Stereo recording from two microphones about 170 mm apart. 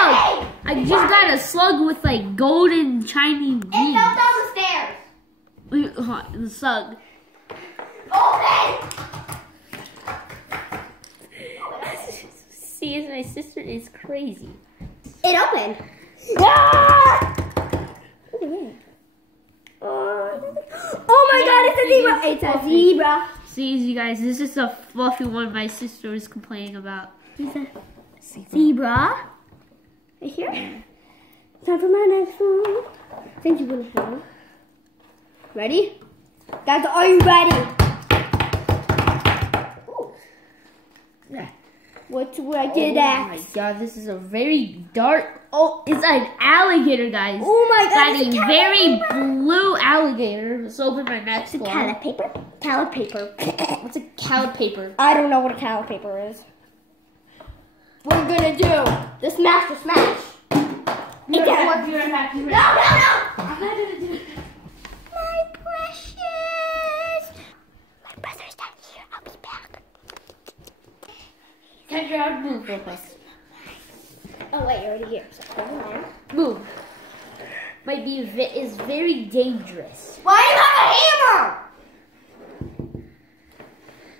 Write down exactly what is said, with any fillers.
I just got a slug with like golden shiny jeans. It fell down the stairs. Wait, hold on, the slug. Open! See, my sister is crazy. It opened. Ah! Oh my god, it's a zebra! It's a zebra. See, you guys, this is a fluffy one my sister was complaining about. It's a zebra. Right here. Time for my next one. Thank you for the phone. Ready? Guys, are you ready? Ooh. Yeah. What's Ragged X? Oh my god, this is a very dark. Oh, it's an alligator, guys. Oh my god, it's a very blue alligator. Let's open my next one. Calipaper? Calipaper. What's a calipaper? I don't know what a calipaper is. We're gonna do the smash to smash. No, no, no, no, no. I'm not gonna do it. My precious. My brother's not here. I'll be back. Can you move real quick? Oh wait, you're already here. So never mind. Move. Might be is very dangerous. Why do you have a hammer?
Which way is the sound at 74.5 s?
55° left (ahead or behind).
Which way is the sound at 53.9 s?
25° right (ahead or behind).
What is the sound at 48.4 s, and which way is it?
A woman's voice, 10° right (ahead or behind).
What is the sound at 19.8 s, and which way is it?
A child's voice, 15° left (ahead or behind).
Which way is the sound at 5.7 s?
5° left (ahead or behind).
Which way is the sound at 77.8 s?
15° right (ahead or behind).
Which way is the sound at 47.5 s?
15° left (ahead or behind).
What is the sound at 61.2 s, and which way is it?
A woman's voice, 10° left (ahead or behind).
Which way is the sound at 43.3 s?
10° right (ahead or behind).